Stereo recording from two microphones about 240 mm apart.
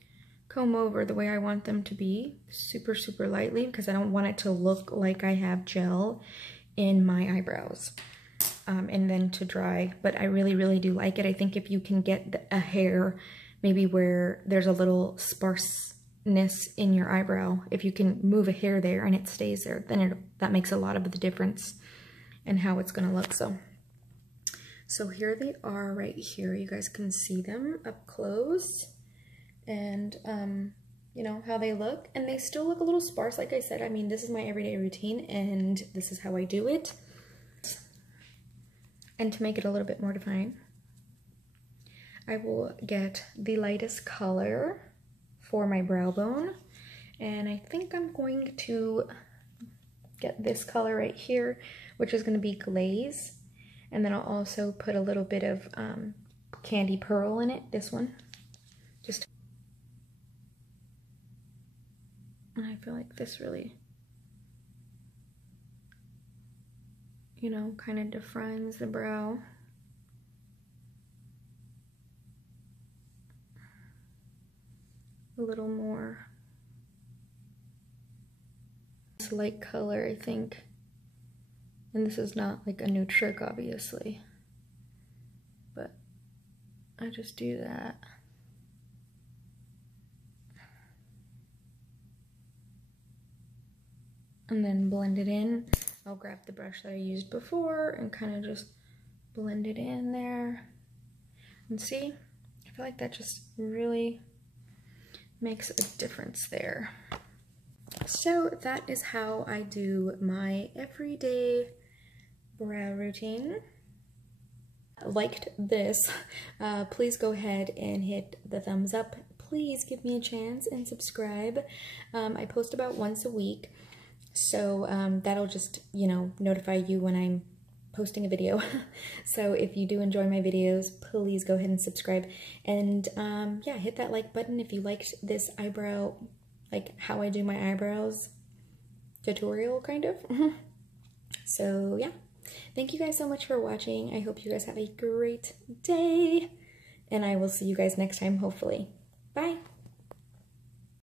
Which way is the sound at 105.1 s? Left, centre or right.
Centre.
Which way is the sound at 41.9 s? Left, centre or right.
Centre.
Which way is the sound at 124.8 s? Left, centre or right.
Centre.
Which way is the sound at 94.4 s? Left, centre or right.
Centre.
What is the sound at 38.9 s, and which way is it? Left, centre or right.
Speech, centre.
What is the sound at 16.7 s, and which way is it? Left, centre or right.
Speech, centre.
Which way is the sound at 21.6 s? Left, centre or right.
Centre.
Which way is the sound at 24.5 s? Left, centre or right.
Centre.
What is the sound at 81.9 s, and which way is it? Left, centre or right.
Speech, centre.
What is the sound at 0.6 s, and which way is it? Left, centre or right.
Speech, centre.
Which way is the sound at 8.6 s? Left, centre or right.
Centre.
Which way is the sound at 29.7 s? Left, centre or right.
Centre.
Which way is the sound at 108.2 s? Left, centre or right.
Centre.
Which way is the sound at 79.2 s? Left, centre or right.
Centre.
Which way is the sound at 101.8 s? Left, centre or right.
Centre.